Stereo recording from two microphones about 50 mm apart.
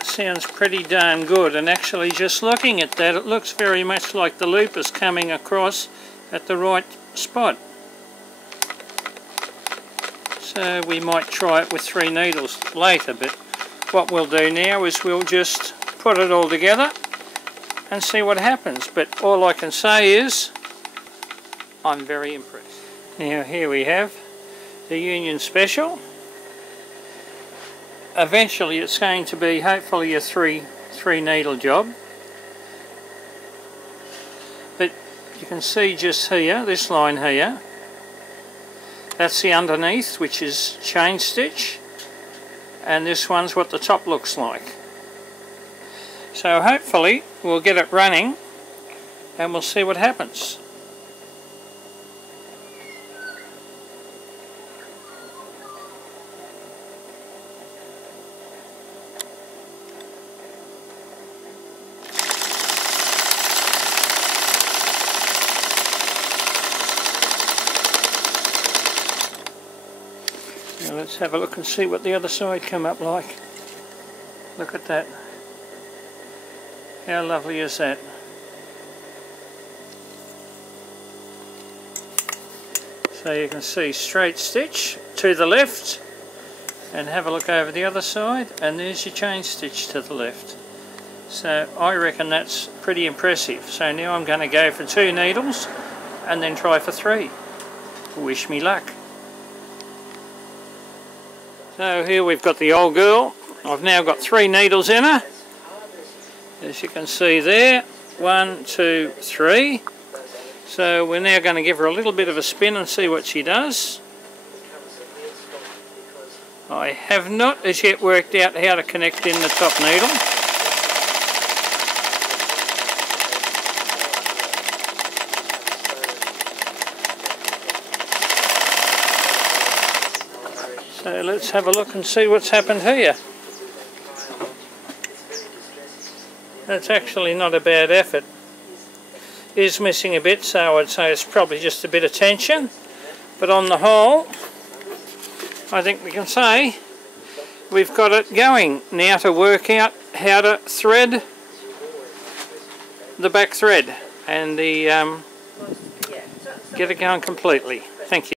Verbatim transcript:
Sounds pretty darn good, and actually just looking at that, it looks very much like the loop is coming across at the right spot. So we might try it with three needles later, but what we'll do now is we'll just put it all together and see what happens. But all I can say is I'm very impressed. Now here we have the Union Special. Eventually it's going to be hopefully a three three needle job, but you can see just here, this line here, that's the underneath, which is chain stitch, and this one's what the top looks like. So hopefully we'll get it running and we'll see what happens. Now let's have a look and see what the other side come up like. Look at that. How lovely is that? So you can see straight stitch to the left, and have a look over the other side, and there's your chain stitch to the left. So I reckon that's pretty impressive. So now I'm going to go for two needles and then try for three. Wish me luck. So here we've got the old girl. I've now got three needles in her. As you can see there, one, two, three. So we're now going to give her a little bit of a spin and see what she does. I have not as yet worked out how to connect in the top needle. So let's have a look and see what's happened here. That's actually not a bad effort. It is missing a bit, so I'd say it's probably just a bit of tension. But on the whole, I think we can say we've got it going. Now to work out how to thread the back thread and the um, get it going completely. Thank you.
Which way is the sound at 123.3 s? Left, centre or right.
Centre.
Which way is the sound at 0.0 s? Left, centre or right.
Centre.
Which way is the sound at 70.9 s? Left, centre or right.
Left.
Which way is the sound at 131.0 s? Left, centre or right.
Centre.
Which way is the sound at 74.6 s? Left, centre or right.
Centre.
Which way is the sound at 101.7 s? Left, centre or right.
Centre.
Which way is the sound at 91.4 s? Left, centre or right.
Centre.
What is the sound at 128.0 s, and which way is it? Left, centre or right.
Sewing machine, centre.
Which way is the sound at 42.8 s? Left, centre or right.
Centre.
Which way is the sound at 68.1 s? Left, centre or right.
Centre.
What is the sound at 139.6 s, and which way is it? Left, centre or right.
Speech, centre.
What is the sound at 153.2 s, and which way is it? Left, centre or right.
Speech, centre.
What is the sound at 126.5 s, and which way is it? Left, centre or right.
Sewing machine, centre.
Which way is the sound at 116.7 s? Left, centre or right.
Centre.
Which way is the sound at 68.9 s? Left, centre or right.
Right.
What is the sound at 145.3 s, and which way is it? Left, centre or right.
Speech, centre.